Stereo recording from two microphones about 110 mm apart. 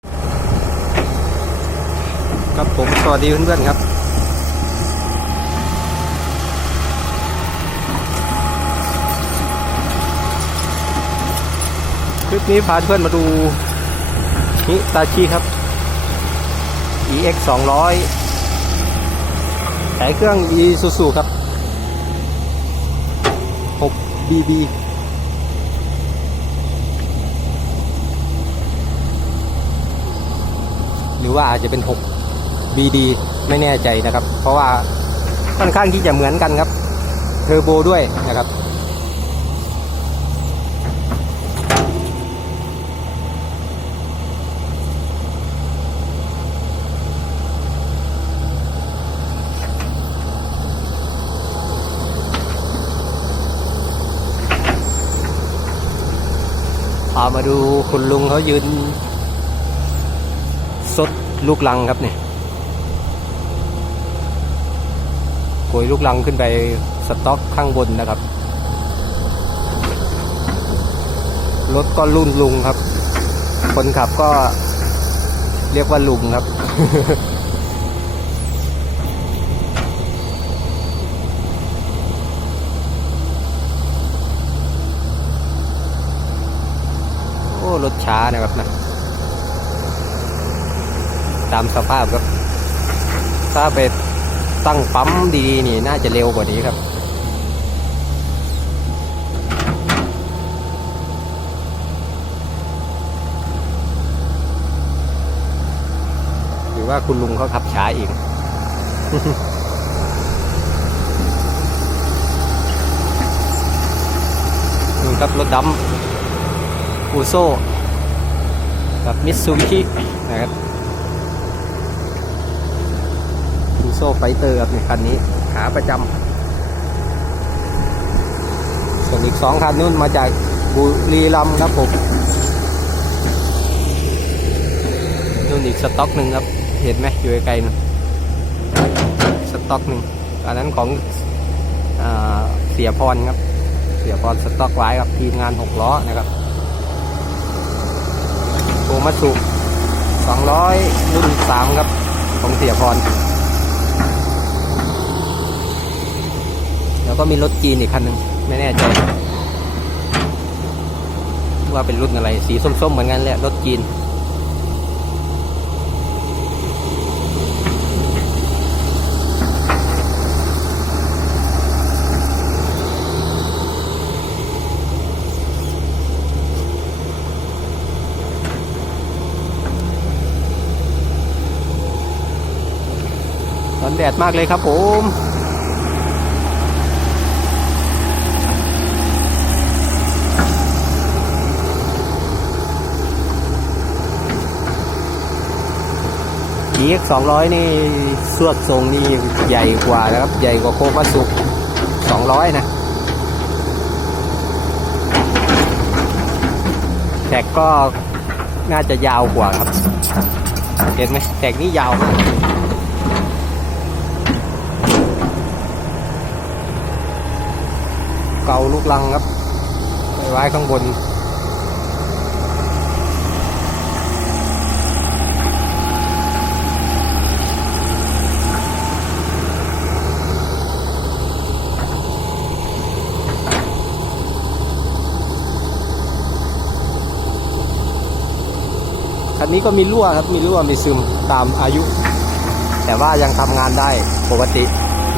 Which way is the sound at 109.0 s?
30° right (ahead or behind).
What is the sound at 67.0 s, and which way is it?
Speech, 25° left (ahead or behind).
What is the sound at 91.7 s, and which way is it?
Speech, 20° left (ahead or behind).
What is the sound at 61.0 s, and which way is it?
Speech, 20° left (ahead or behind).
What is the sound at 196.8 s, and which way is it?
Speech, 25° left (ahead or behind).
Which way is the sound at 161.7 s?
15° left (ahead or behind).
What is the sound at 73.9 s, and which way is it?
Speech, 30° left (ahead or behind).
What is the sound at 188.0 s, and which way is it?
Vehicle, 15° right (ahead or behind).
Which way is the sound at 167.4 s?
65° right (ahead or behind).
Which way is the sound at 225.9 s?
15° right (ahead or behind).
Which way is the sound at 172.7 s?
35° right (ahead or behind).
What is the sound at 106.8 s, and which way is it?
Speech, 15° right (ahead or behind).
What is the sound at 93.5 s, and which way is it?
Speech, 15° left (ahead or behind).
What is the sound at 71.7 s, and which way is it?
Speech, 30° left (ahead or behind).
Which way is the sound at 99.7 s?
15° left (ahead or behind).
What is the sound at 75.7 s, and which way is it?
Speech, 30° left (ahead or behind).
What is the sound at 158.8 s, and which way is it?
Speech, 5° left (ahead or behind).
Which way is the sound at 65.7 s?
25° left (ahead or behind).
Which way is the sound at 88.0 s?
15° left (ahead or behind).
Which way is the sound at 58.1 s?
35° left (ahead or behind).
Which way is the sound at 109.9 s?
30° right (ahead or behind).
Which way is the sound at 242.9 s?
25° left (ahead or behind).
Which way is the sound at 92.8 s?
25° right (ahead or behind).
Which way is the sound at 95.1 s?
25° left (ahead or behind).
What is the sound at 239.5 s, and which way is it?
Speech, 35° left (ahead or behind).